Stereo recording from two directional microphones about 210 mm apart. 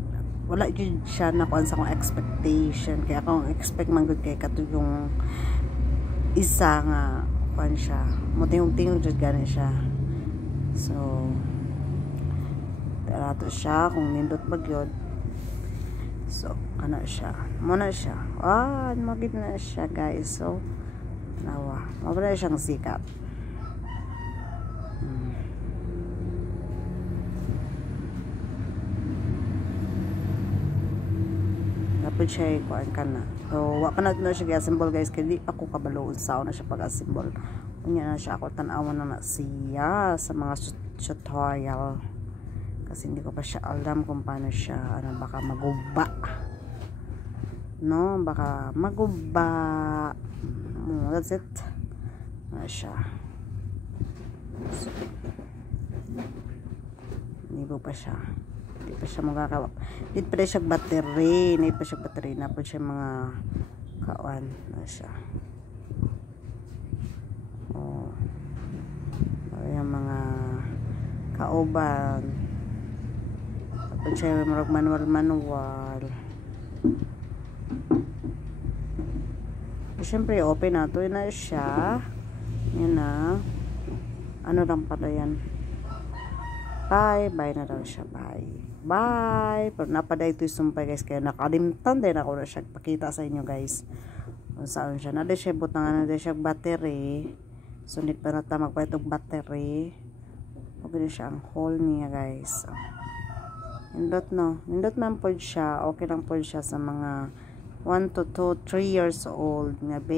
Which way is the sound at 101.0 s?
5° left (ahead or behind).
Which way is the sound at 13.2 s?
10° left (ahead or behind).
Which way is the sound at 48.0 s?
5° left (ahead or behind).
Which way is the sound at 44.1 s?
10° left (ahead or behind).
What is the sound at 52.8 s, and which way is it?
Speech, 10° left (ahead or behind).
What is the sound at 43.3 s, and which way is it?
Speech, 10° left (ahead or behind).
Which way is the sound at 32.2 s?
10° left (ahead or behind).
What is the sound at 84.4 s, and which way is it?
Speech, 10° left (ahead or behind).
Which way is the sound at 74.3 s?
5° left (ahead or behind).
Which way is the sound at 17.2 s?
10° left (ahead or behind).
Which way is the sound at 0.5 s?
10° left (ahead or behind).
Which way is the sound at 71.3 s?
15° left (ahead or behind).